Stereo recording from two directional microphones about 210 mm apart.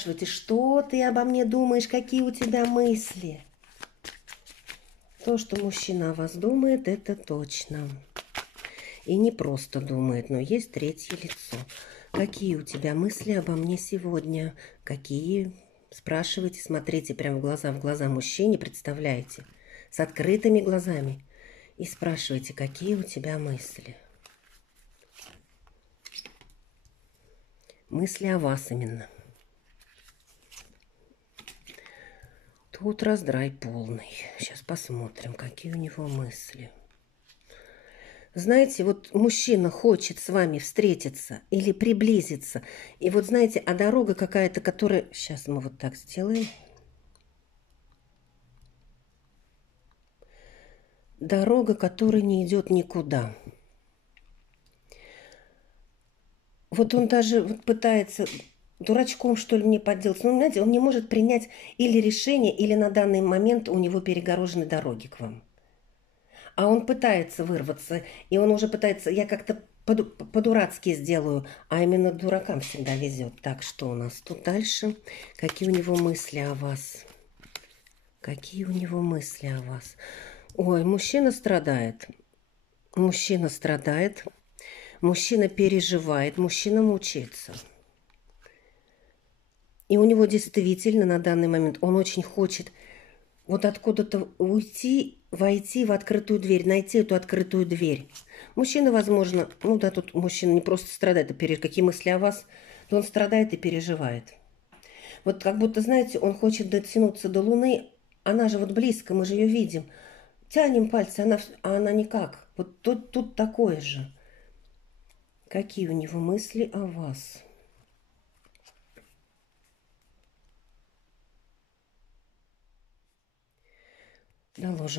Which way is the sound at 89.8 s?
50° left (ahead or behind).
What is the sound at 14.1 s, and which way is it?
Speech, 35° left (ahead or behind).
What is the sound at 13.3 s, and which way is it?
Speech, 55° left (ahead or behind).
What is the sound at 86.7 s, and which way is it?
Speech, 35° left (ahead or behind).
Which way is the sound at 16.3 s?
35° left (ahead or behind).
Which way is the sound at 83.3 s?
50° left (ahead or behind).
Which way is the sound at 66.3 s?
50° left (ahead or behind).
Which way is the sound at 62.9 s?
50° left (ahead or behind).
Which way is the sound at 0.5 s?
55° left (ahead or behind).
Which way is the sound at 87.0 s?
55° left (ahead or behind).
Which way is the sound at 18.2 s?
55° left (ahead or behind).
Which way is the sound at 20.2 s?
35° left (ahead or behind).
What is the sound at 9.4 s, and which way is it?
Speech, 50° left (ahead or behind).